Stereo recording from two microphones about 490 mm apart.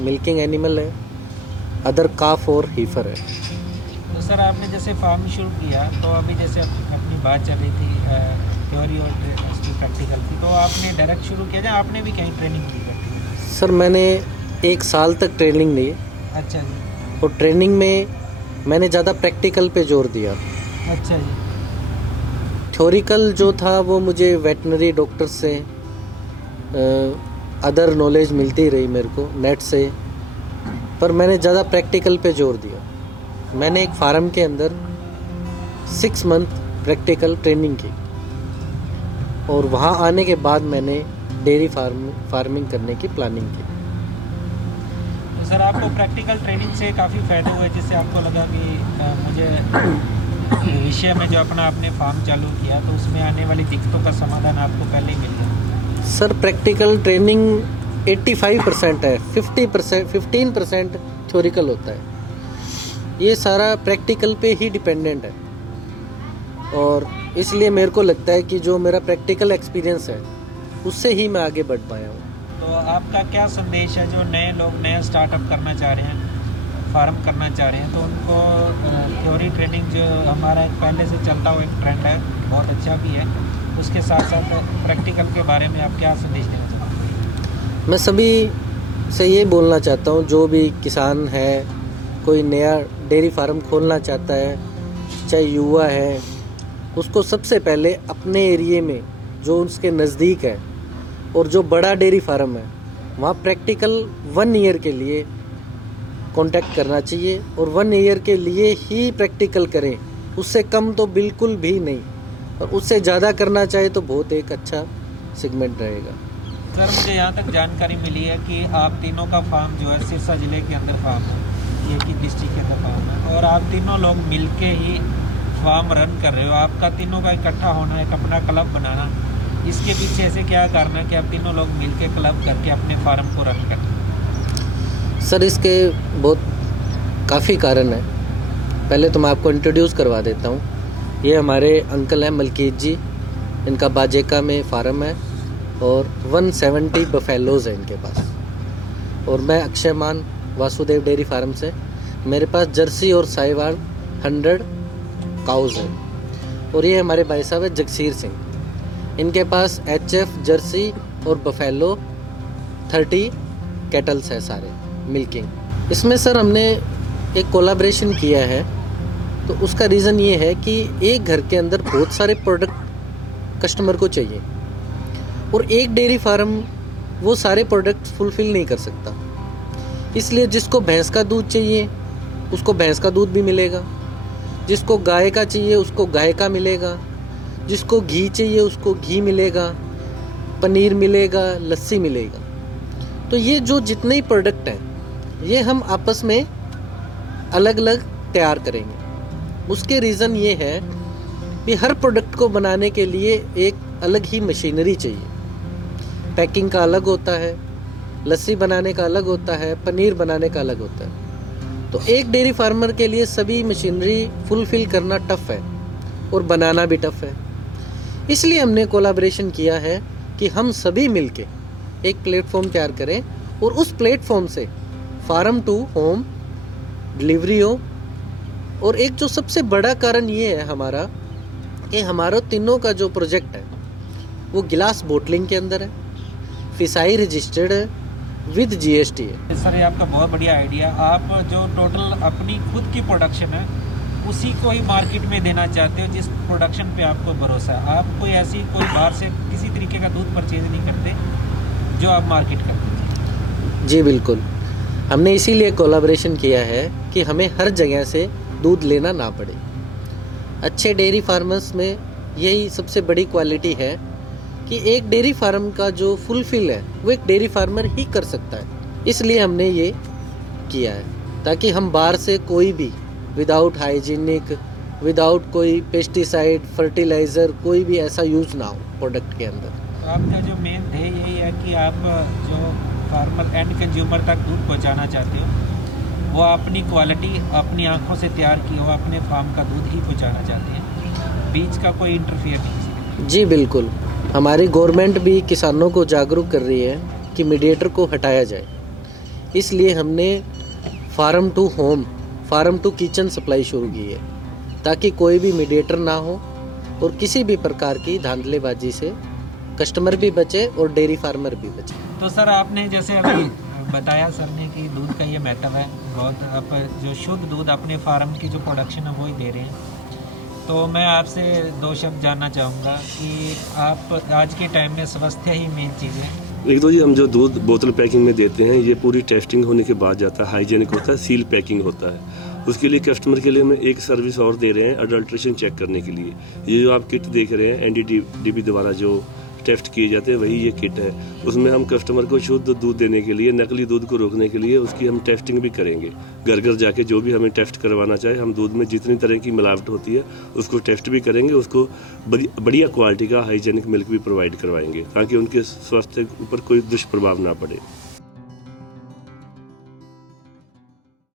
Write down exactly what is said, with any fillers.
Milking animal है, other काफ और हीफर है। तो सर आपने जैसे फार्म शुरू किया तो अभी जैसे अपनी बात चल रही थी थ्योरी और प्रैक्टिकल की, तो आपने डायरेक्ट शुरू किया या आपने भी कहीं ट्रेनिंग ली करती? सर मैंने एक साल तक ट्रेनिंग ली। अच्छा जी। और ट्रेनिंग में मैंने ज़्यादा प्रैक्टिकल पे जोर दिया। अच्छा जी। थ्योरिकल जो था वो मुझे वेटनरी डॉक्टर से अदर नॉलेज मिलती रही मेरे को नेट से, पर मैंने ज़्यादा प्रैक्टिकल पे जोर दिया। मैंने एक फार्म के अंदर सिक्स मंथ प्रैक्टिकल ट्रेनिंग की और वहाँ आने के बाद मैंने डेयरी फार्म फार्मिंग करने की प्लानिंग की। तो सर आपको प्रैक्टिकल ट्रेनिंग से काफ़ी फ़ायदे हुए, जिससे आपको लगा कि आ, मुझे विषय में जो अपना आपने फार्म चालू किया तो उसमें आने वाली दिक्कतों का समाधान आपको पहले ही मिल गया? सर प्रैक्टिकल ट्रेनिंग पचासी परसेंट है, पचास परसेंट पंद्रह परसेंट थ्योरिकल होता है। ये सारा प्रैक्टिकल पे ही डिपेंडेंट है और इसलिए मेरे को लगता है कि जो मेरा प्रैक्टिकल एक्सपीरियंस है उससे ही मैं आगे बढ़ पाया हूँ। तो आपका क्या संदेश है जो नए लोग नया स्टार्टअप करना चाह रहे हैं, फार्म करना चाह रहे हैं, तो उनको थ्योरी ट्रेनिंग जो हमारा पहले से चलता हुआ एक ट्रेंड है बहुत अच्छा भी है, उसके साथ साथ प्रैक्टिकल के बारे में आप क्या संदेश देना चाहते हैं? मैं सभी से ये बोलना चाहता हूँ, जो भी किसान है, कोई नया डेयरी फार्म खोलना चाहता है, चाहे युवा है, उसको सबसे पहले अपने एरिए में जो उसके नज़दीक है और जो बड़ा डेयरी फार्म है वहाँ प्रैक्टिकल वन ईयर के लिए कांटेक्ट करना चाहिए और वन ईयर के लिए ही प्रैक्टिकल करें, उससे कम तो बिल्कुल भी नहीं, और उससे ज़्यादा करना चाहे तो बहुत एक अच्छा सेगमेंट रहेगा। सर मुझे यहाँ तक जानकारी मिली है कि आप तीनों का फार्म जो है सिरसा ज़िले के अंदर फार्म है, एक ही डिस्ट्रिक्ट के अंदर फार्म है, और आप तीनों लोग मिलके ही फार्म रन कर रहे हो। आपका तीनों का इकट्ठा होना, एक अपना क्लब बनाना, इसके पीछे ऐसे क्या कारण है कि आप तीनों लोग मिलके क्लब करके अपने फार्म को रन करते हैं? सर इसके बहुत काफ़ी कारण है। पहले तो मैं आपको इंट्रोड्यूस करवा देता हूँ। ये हमारे अंकल हैं मलकीत जी, इनका बाजेका में फार्म है और एक सौ सत्तर बफेलोज़ हैं इनके पास। और मैं अक्षय मान वासुदेव डेयरी फार्म से, मेरे पास जर्सी और साहिवाल हंड्रेड काउज हैं। और ये हमारे भाई साहब है जगसीर सिंह, इनके पास एच एफ जर्सी और बफेलो थर्टी कैटल्स है सारे मिल्किंग। इसमें सर हमने एक कोलैबोरेशन किया है, तो उसका रीज़न ये है कि एक घर के अंदर बहुत सारे प्रोडक्ट कस्टमर को चाहिए और एक डेयरी फार्म वो सारे प्रोडक्ट फुलफ़िल नहीं कर सकता। इसलिए जिसको भैंस का दूध चाहिए उसको भैंस का दूध भी मिलेगा, जिसको गाय का चाहिए उसको गाय का मिलेगा, जिसको घी चाहिए उसको घी मिलेगा, पनीर मिलेगा, लस्सी मिलेगा। तो ये जो जितने ही प्रोडक्ट हैं ये हम आपस में अलग अलग तैयार करेंगे। उसके रीज़न ये है कि हर प्रोडक्ट को बनाने के लिए एक अलग ही मशीनरी चाहिए। पैकिंग का अलग होता है, लस्सी बनाने का अलग होता है, पनीर बनाने का अलग होता है। तो एक डेयरी फार्मर के लिए सभी मशीनरी फुलफिल करना टफ़ है और बनाना भी टफ़ है। इसलिए हमने कोलैबोरेशन किया है कि हम सभी मिलके एक प्लेटफॉर्म तैयार करें और उस प्लेटफॉर्म से फार्म टू होम डिलीवरी हो। और एक जो सबसे बड़ा कारण ये है हमारा कि हमारा तीनों का जो प्रोजेक्ट है वो गिलास बोटलिंग के अंदर है, फिसाई रजिस्टर्ड है, विद जीएसटी है। सर ये आपका बहुत बढ़िया आइडिया। आप जो टोटल अपनी खुद की प्रोडक्शन है उसी को ही मार्केट में देना चाहते हो, जिस प्रोडक्शन पे आपको भरोसा है। आप कोई ऐसी कोई बाहर से किसी तरीके का दूध परचेज नहीं करते जो आप मार्केट करते। जी बिल्कुल, हमने इसीलिए कोलैबोरेशन किया है कि हमें हर जगह से दूध लेना ना पड़े। अच्छे डेयरी फार्मर्स में यही सबसे बड़ी क्वालिटी है कि एक डेयरी फार्म का जो फुलफिल है वो एक डेयरी फार्मर ही कर सकता है। इसलिए हमने ये किया है ताकि हम बाहर से कोई भी विदाउट हाइजीनिक, विदाउट कोई पेस्टिसाइड, फर्टिलाइज़र कोई भी ऐसा यूज़ ना हो प्रोडक्ट के अंदर। आपका जो मेन ध्येय यही है कि आप जो फार्मर एंड कंज्यूमर तक दूध पहुंचाना चाहते हो वो अपनी क्वालिटी अपनी आंखों से तैयार की हो, अपने फार्म का दूध ही पहुंचाना चाहते हैं, बीच का कोई इंटरफेयर नहीं। जी बिल्कुल, हमारी गवर्नमेंट भी किसानों को जागरूक कर रही है कि मीडिएटर को हटाया जाए। इसलिए हमने farm to home, farm to kitchen supply शुरू की है ताकि कोई भी मीडिएटर ना हो और किसी भी प्रकार की धांधलेबाजी से कस्टमर भी बचे और डेयरी फार्मर भी बचे। तो सर आपने जैसे अभी बताया सर ने कि दूध का ये महत्व है बहुत, आप जो शुद्ध दूध अपने फार्म की जो प्रोडक्शन है वो ही दे रहे हैं। तो मैं आपसे दो शब्द जानना चाहूँगा कि आप आज के टाइम में स्वास्थ्य ही मेन चीज़ है। एक तो जी हम जो दूध बोतल पैकिंग में देते हैं ये पूरी टेस्टिंग होने के बाद जाता है, हाइजीनिक होता है, सील पैकिंग होता है। उसके लिए कस्टमर के लिए हम एक सर्विस और दे रहे हैं अडल्ट्रेशन चेक करने के लिए। ये जो आप किट देख रहे हैं एन डी डी बी द्वारा जो टेस्ट किए जाते हैं वही ये किट है। उसमें हम कस्टमर को शुद्ध दूध देने के लिए, नकली दूध को रोकने के लिए उसकी हम टेस्टिंग भी करेंगे। घर घर जाके जो भी हमें टेस्ट करवाना चाहे हम दूध में जितनी तरह की मिलावट होती है उसको टेस्ट भी करेंगे, उसको बढ़िया क्वालिटी का हाइजीनिक मिल्क भी प्रोवाइड करवाएंगे ताकि उनके स्वास्थ्य के ऊपर कोई दुष्प्रभाव ना पड़े।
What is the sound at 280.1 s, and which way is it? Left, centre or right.
Vehicle, right.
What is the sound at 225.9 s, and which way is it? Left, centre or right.
Speech, centre.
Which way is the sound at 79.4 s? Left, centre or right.
Right.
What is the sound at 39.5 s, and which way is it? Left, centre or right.
Speech, centre.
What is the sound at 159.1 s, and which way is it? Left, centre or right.
Speech, centre.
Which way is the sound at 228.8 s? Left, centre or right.
Centre.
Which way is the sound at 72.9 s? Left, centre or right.
Right.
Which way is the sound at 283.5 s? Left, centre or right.
Right.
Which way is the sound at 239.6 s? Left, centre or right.
Right.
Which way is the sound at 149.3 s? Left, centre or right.
Centre.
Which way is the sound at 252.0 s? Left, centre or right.
Right.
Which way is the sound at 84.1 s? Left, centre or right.
Right.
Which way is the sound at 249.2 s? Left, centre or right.
Right.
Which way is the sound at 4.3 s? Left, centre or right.
Right.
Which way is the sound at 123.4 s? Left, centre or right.
Right.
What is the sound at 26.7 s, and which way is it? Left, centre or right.
Speech, centre.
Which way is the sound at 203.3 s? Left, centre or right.
Centre.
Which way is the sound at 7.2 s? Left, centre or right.
Right.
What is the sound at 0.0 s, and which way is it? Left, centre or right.
Speech, centre.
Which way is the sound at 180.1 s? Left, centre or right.
Centre.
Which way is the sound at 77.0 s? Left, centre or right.
Right.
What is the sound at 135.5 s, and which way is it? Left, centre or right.
Speech, centre.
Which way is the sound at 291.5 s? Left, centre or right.
Right.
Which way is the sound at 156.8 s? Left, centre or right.
Centre.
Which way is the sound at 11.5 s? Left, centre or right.
Right.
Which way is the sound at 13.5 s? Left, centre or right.
Centre.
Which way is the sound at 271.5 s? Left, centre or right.
Centre.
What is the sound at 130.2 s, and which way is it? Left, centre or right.
Speech, right.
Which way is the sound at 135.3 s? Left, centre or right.
Centre.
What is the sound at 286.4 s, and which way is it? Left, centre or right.
Speech, right.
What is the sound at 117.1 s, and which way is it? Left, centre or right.
Speech, right.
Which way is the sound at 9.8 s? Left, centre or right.
Right.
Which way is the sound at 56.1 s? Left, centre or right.
Centre.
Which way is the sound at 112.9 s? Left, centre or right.
Centre.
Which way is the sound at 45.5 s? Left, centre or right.
Right.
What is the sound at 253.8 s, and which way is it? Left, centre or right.
Speech, centre.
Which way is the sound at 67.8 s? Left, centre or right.
Centre.